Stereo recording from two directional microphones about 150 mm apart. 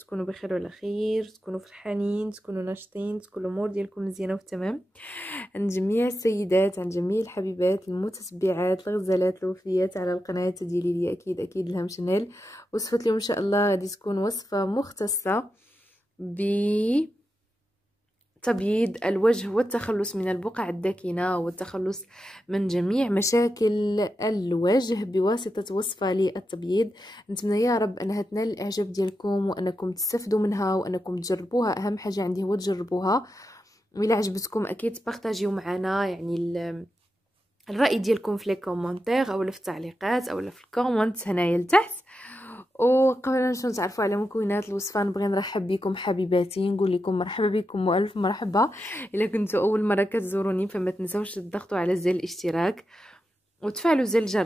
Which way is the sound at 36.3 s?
Centre (ahead or behind).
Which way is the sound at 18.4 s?
5° left (ahead or behind).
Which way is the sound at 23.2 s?
20° left (ahead or behind).